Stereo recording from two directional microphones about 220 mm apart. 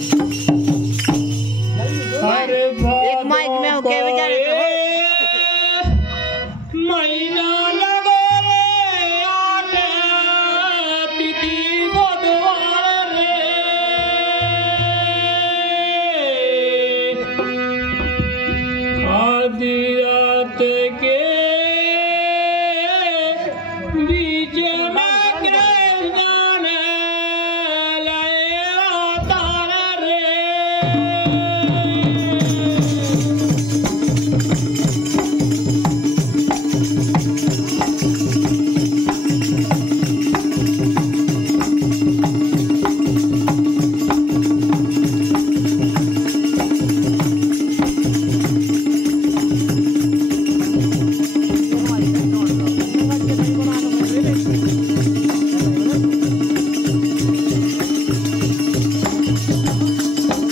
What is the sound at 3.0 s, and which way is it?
Music, 35° left (ahead or behind).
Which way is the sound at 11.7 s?
20° right (ahead or behind).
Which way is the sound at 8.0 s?
15° right (ahead or behind).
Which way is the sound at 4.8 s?
15° right (ahead or behind).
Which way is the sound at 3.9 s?
30° left (ahead or behind).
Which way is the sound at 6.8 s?
15° right (ahead or behind).